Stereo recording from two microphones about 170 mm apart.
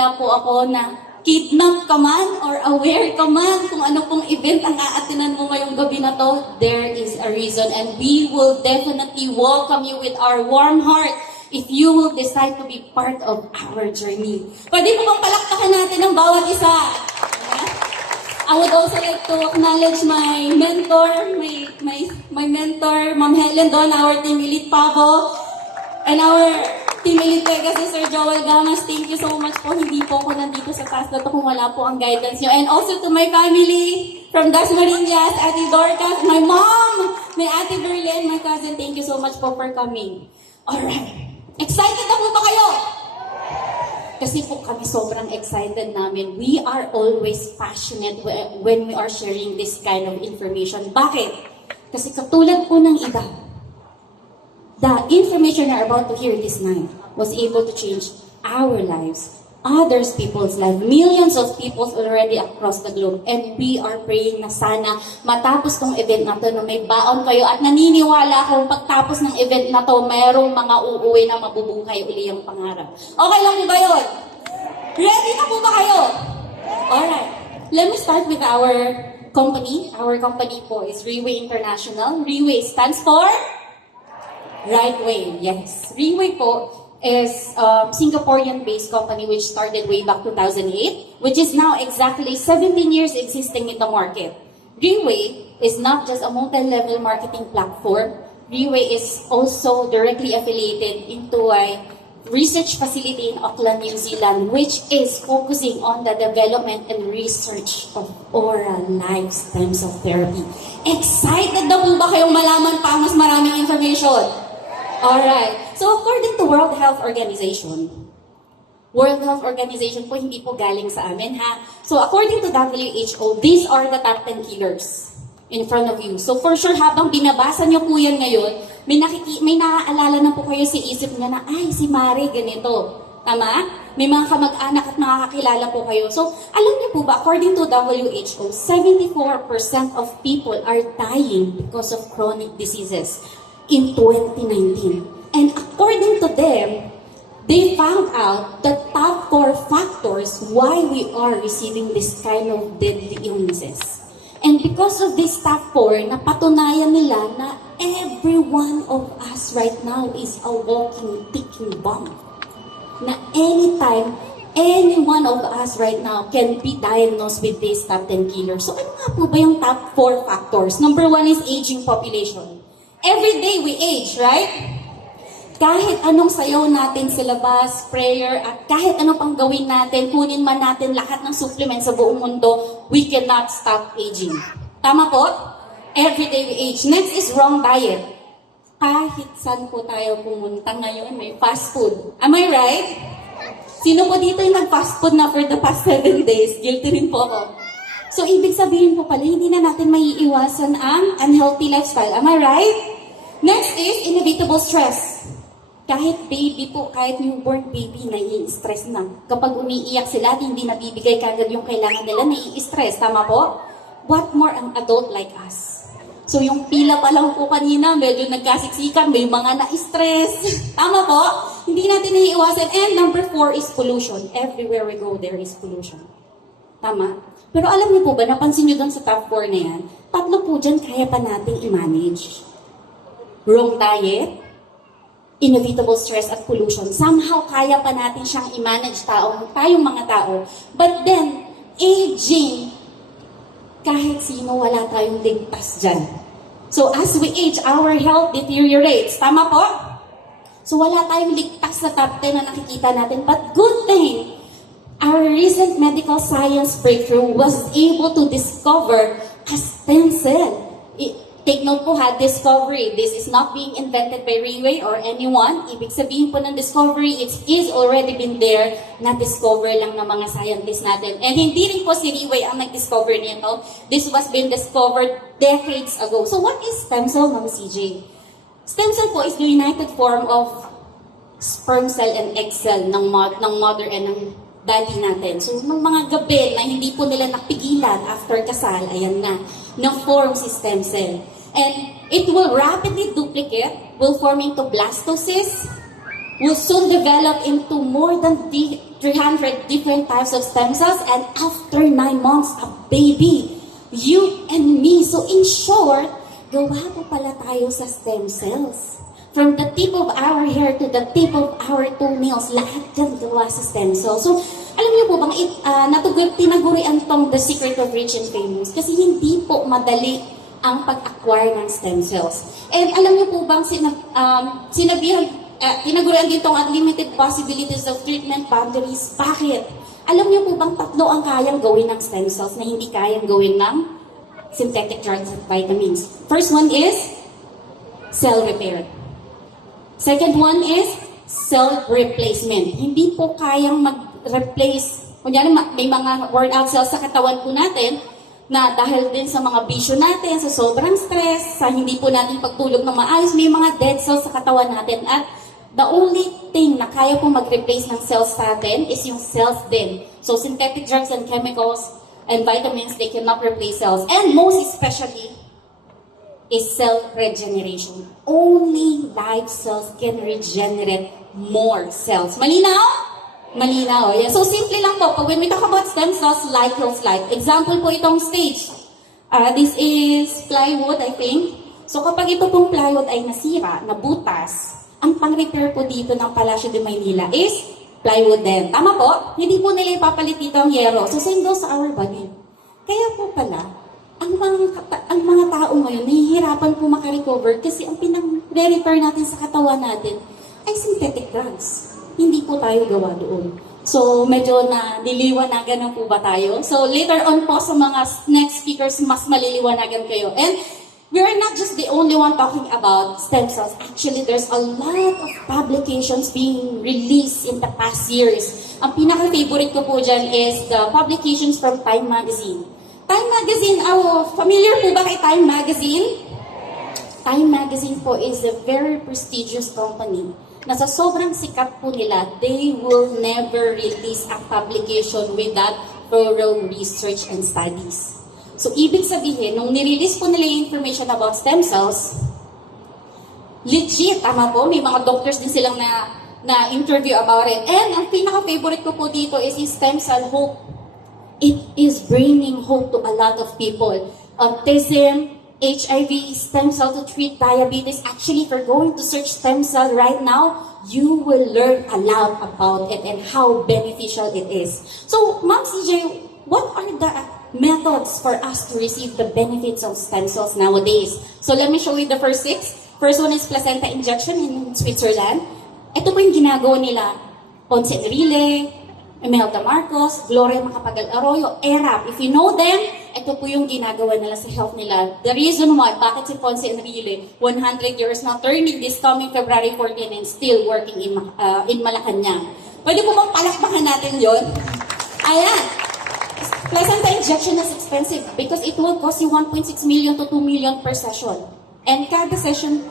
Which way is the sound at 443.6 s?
30° left (ahead or behind).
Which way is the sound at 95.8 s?
30° left (ahead or behind).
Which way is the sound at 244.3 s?
30° left (ahead or behind).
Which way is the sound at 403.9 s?
30° left (ahead or behind).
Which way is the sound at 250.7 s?
30° left (ahead or behind).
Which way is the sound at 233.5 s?
30° left (ahead or behind).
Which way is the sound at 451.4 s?
30° left (ahead or behind).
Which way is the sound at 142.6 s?
30° left (ahead or behind).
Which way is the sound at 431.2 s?
30° left (ahead or behind).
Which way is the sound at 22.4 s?
30° left (ahead or behind).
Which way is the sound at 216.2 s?
30° left (ahead or behind).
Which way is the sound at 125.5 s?
30° left (ahead or behind).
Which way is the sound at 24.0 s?
30° left (ahead or behind).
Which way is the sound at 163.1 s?
30° left (ahead or behind).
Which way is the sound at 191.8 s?
30° left (ahead or behind).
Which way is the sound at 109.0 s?
30° left (ahead or behind).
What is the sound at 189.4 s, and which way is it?
A woman's voice, 30° left (ahead or behind).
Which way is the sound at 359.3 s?
30° left (ahead or behind).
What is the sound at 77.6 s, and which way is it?
A woman's voice, 30° left (ahead or behind).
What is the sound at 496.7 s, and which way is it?
A woman's voice, 30° left (ahead or behind).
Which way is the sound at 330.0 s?
30° left (ahead or behind).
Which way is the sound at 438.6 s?
30° left (ahead or behind).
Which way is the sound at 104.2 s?
30° left (ahead or behind).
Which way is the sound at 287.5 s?
30° left (ahead or behind).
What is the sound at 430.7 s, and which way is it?
A woman's voice, 30° left (ahead or behind).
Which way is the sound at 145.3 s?
30° left (ahead or behind).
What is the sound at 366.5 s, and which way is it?
A woman's voice, 30° left (ahead or behind).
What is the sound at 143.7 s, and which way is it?
A woman's voice, 30° left (ahead or behind).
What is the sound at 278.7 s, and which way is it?
A woman's voice, 30° left (ahead or behind).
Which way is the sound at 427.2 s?
30° left (ahead or behind).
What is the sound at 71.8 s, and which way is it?
A woman's voice, 30° left (ahead or behind).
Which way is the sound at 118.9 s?
30° left (ahead or behind).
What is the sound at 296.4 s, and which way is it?
A woman's voice, 30° left (ahead or behind).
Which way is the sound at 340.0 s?
30° left (ahead or behind).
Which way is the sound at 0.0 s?
30° left (ahead or behind).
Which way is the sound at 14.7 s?
30° left (ahead or behind).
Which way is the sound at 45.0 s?
30° left (ahead or behind).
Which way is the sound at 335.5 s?
30° left (ahead or behind).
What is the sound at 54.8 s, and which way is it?
A woman's voice, 30° left (ahead or behind).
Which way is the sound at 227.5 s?
30° left (ahead or behind).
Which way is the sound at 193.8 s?
30° left (ahead or behind).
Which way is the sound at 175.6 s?
30° left (ahead or behind).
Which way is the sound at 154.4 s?
30° left (ahead or behind).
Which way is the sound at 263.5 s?
30° left (ahead or behind).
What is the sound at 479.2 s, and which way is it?
A woman's voice, 30° left (ahead or behind).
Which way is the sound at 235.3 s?
30° left (ahead or behind).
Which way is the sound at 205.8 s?
30° left (ahead or behind).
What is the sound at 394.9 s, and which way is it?
A woman's voice, 30° left (ahead or behind).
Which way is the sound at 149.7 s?
30° left (ahead or behind).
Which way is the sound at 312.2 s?
30° left (ahead or behind).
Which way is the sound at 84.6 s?
30° left (ahead or behind).